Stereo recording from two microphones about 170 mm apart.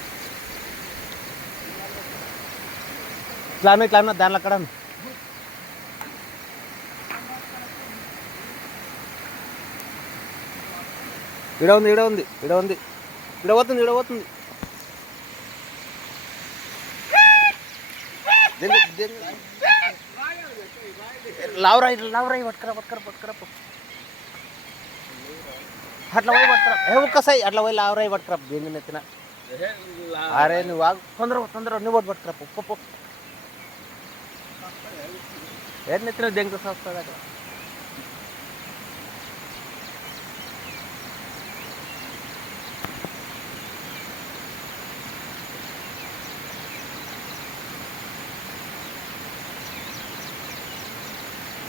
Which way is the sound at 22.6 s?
15° right (ahead or behind).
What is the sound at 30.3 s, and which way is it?
Speech, 5° left (ahead or behind).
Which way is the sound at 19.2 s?
70° left (ahead or behind).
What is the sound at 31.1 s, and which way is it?
Speech, 10° right (ahead or behind).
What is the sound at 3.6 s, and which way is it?
Speech, 25° left (ahead or behind).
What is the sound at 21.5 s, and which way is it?
Speech, centre (ahead or behind).